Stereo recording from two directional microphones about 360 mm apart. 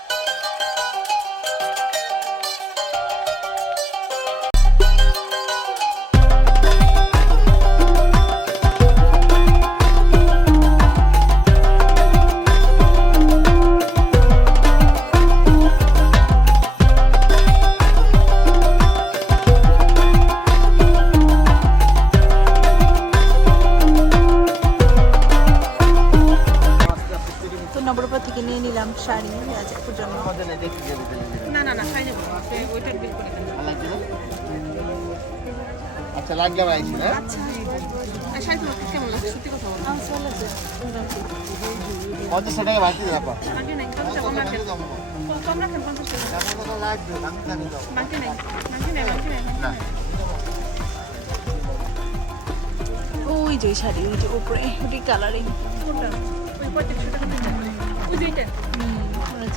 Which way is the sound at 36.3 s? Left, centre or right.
Centre.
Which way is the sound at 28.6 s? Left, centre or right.
Centre.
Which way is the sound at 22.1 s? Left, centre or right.
Centre.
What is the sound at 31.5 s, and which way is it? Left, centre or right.
Music, right.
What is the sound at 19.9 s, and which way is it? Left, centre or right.
Music, centre.